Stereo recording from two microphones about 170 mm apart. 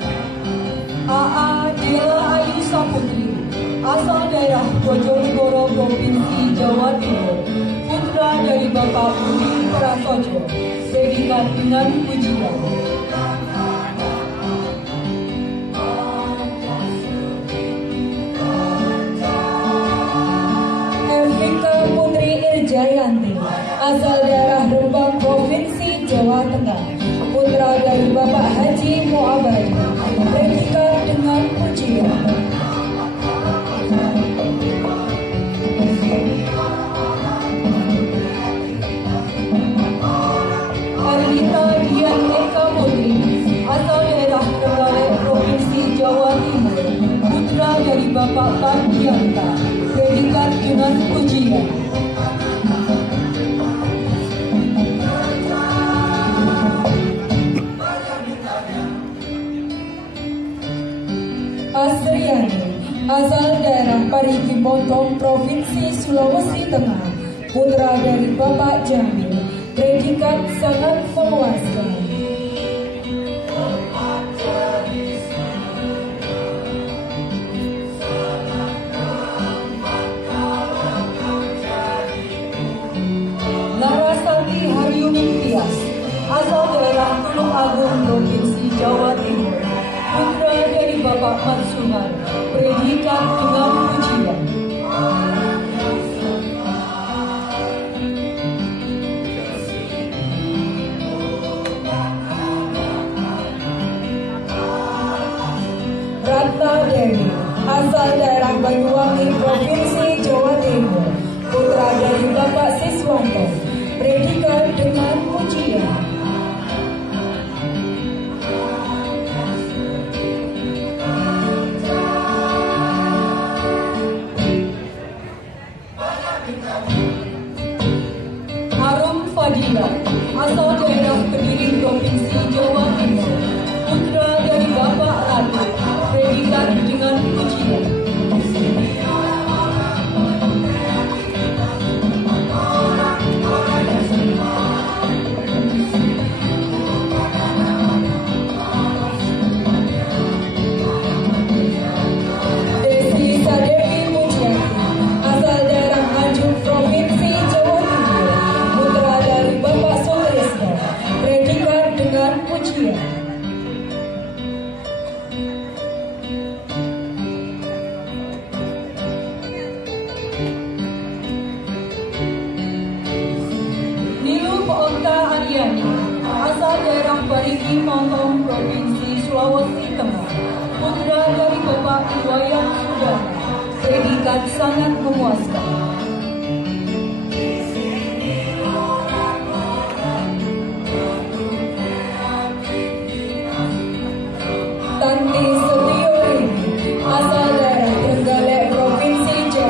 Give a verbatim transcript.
A A Dela Aisyah Putri, asal daerah Bojonegoro, Provinsi Jawa Timur, putra dari Bapak Budi Prasojo, predikat dengan pujian. Ervika Putri Irjayanti, asal daerah Rembang, Provinsi Jawa Tengah, putra dari Bapak Haji Mu'abadi, predikat dengan pujian. Arlita Dian Eka Putri, asal daerah Trenggalek, Provinsi Jawa Timur, putra dari Bapak Pardianta, predikat dengan pujian. Asriani, asal daerah Parigi Montong, Provinsi Sulawesi Tengah, putra dari Bapak Jamil, predikat sangat memuaskan. Narasati Haryuning Tias, asal daerah Tulung Agung, Provinsi Jawa Timur, putra dari Bapak Mansuman, predikat dengan pujian. Ratna Dewi, asal daerah Banyuwangi, Provinsi Jawa Timur, putra dari Bapak Siswanto, predikat dengan pujian. Harum Fadila, asal daerah Kediri, Provinsi Jawa Timur, putra dari Bapak Ratu, predikat dengan pujian. Desi Sadewi Mujiati, asal daerah Nganjuk, Provinsi Jawa Timur, putra dari Bapak Sutrisno, predikat dengan pujian. Asal daerah Parigi Montong, Provinsi Sulawesi Tengah, putra dari Bapak Iwayan Sudana, predikat sangat memuaskan. Tanti Setiorini, asal daerah Trenggalek, Provinsi Jawa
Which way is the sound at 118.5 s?
25° right (ahead or behind).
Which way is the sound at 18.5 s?
20° right (ahead or behind).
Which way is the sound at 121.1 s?
25° right (ahead or behind).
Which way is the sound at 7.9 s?
20° right (ahead or behind).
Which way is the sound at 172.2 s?
25° right (ahead or behind).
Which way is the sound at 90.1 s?
20° right (ahead or behind).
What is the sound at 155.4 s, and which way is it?
Music, 25° right (ahead or behind).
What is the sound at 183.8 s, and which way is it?
A woman's voice, 25° right (ahead or behind).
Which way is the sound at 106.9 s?
15° right (ahead or behind).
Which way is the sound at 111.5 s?
20° right (ahead or behind).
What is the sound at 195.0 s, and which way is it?
Music, 25° right (ahead or behind).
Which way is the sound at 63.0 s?
20° right (ahead or behind).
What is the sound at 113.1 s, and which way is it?
Music, 20° right (ahead or behind).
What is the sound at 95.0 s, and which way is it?
Music, 20° right (ahead or behind).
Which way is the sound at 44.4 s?
20° right (ahead or behind).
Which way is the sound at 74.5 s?
25° right (ahead or behind).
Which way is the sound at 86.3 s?
15° right (ahead or behind).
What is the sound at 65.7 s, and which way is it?
Music, 25° right (ahead or behind).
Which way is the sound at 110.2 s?
20° right (ahead or behind).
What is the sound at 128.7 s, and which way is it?
Music, 25° right (ahead or behind).